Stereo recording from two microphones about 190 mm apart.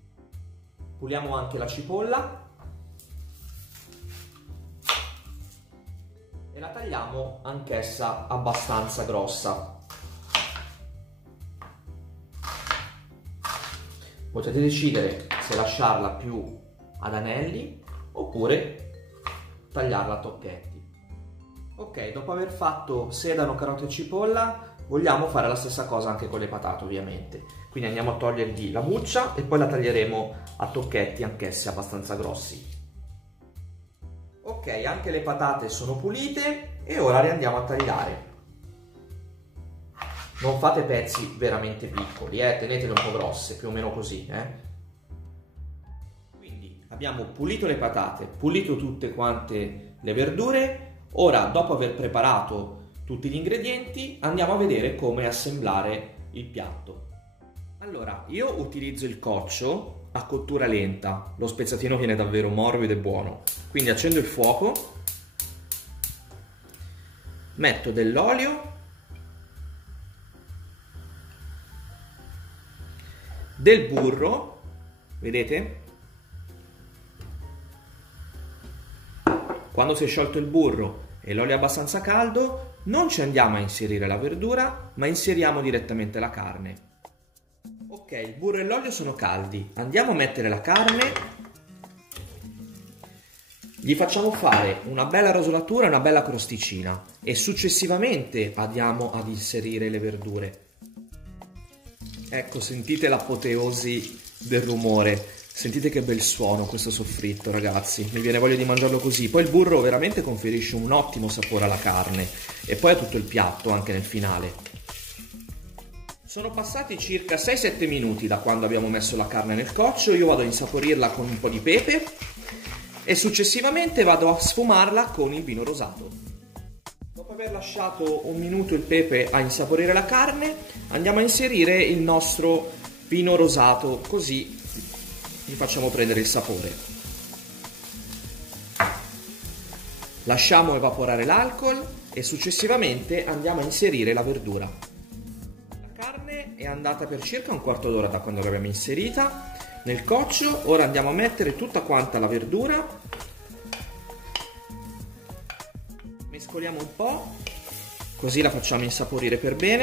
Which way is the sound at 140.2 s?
55° right (ahead or behind).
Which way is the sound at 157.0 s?
55° right (ahead or behind).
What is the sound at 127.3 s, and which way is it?
Speech, 40° right (ahead or behind).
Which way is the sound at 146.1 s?
45° right (ahead or behind).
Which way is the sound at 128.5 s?
50° right (ahead or behind).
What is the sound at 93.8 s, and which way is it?
Speech, 50° right (ahead or behind).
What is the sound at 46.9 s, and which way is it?
Speech, 40° right (ahead or behind).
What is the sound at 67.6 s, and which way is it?
Speech, 60° right (ahead or behind).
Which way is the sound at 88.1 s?
50° right (ahead or behind).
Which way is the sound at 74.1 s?
60° right (ahead or behind).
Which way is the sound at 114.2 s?
50° right (ahead or behind).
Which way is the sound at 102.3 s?
50° right (ahead or behind).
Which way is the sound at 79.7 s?
55° right (ahead or behind).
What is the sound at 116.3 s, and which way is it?
Speech, 55° right (ahead or behind).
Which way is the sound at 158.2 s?
55° right (ahead or behind).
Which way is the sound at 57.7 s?
60° right (ahead or behind).